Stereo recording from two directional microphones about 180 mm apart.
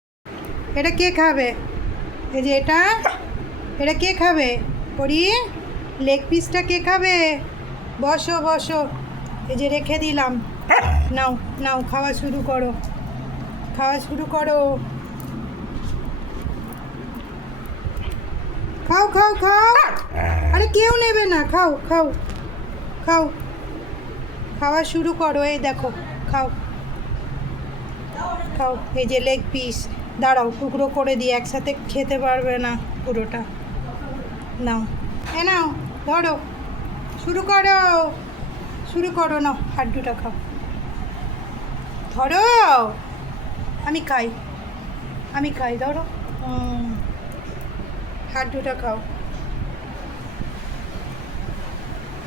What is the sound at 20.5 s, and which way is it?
A child's voice, 15° left (ahead or behind).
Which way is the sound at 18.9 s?
15° left (ahead or behind).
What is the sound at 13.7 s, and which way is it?
A woman's voice, 10° left (ahead or behind).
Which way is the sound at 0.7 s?
Centre (ahead or behind).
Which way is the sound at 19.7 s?
60° right (ahead or behind).